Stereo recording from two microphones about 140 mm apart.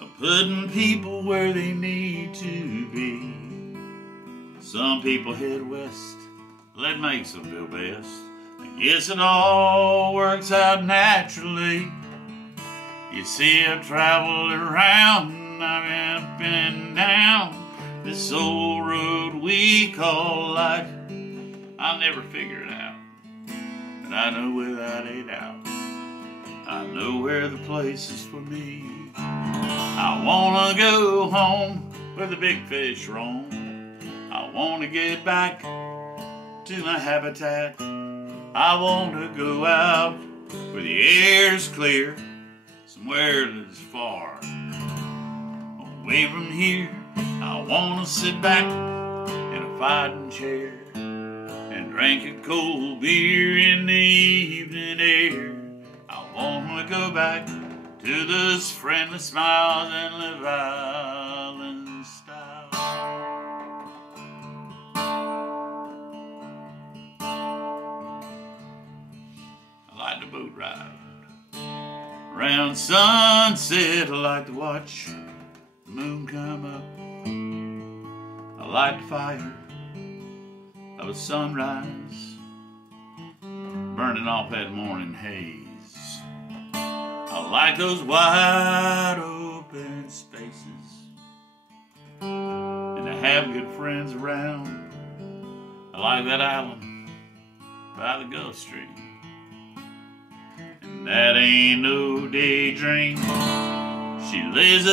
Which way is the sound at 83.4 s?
10° right (ahead or behind).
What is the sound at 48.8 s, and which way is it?
Music, 20° right (ahead or behind).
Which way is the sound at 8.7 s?
Centre (ahead or behind).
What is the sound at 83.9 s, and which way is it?
Music, centre (ahead or behind).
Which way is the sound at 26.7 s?
Centre (ahead or behind).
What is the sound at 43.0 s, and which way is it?
Music, centre (ahead or behind).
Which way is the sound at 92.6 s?
5° right (ahead or behind).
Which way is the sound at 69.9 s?
Centre (ahead or behind).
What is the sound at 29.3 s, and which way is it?
Music, 15° right (ahead or behind).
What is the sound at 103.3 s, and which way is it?
Music, 10° right (ahead or behind).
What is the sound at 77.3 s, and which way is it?
Music, 15° right (ahead or behind).